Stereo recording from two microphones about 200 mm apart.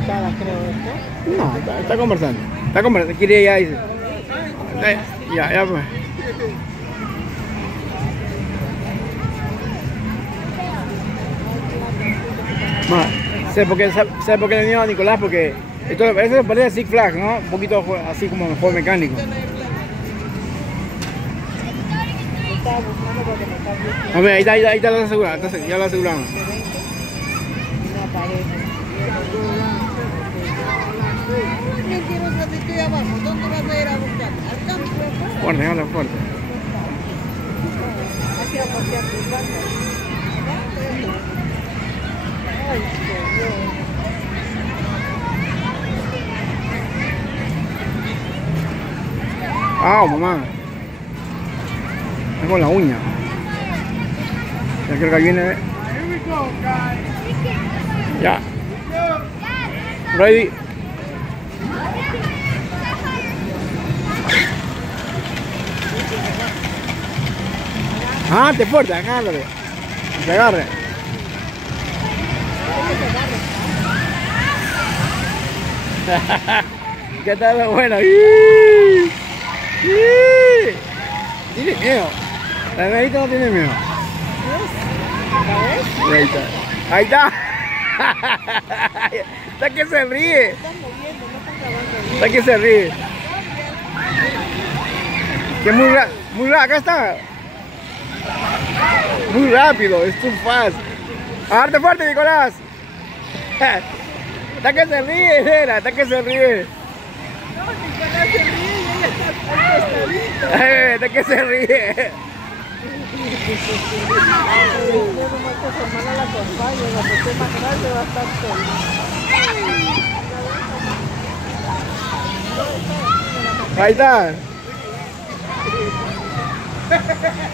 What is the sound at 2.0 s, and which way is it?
A man's voice, centre (ahead or behind).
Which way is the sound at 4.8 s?
Centre (ahead or behind).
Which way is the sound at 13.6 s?
60° left (ahead or behind).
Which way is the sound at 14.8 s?
10° left (ahead or behind).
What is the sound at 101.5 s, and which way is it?
Speech, 10° left (ahead or behind).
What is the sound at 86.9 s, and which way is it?
Speech, 5° left (ahead or behind).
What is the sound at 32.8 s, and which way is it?
Speech, 50° left (ahead or behind).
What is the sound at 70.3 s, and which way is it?
Speech, centre (ahead or behind).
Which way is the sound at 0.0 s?
Centre (ahead or behind).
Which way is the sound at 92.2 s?
Centre (ahead or behind).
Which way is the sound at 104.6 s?
15° left (ahead or behind).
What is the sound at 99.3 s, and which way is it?
Speech, centre (ahead or behind).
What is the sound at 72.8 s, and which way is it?
Vehicle, centre (ahead or behind).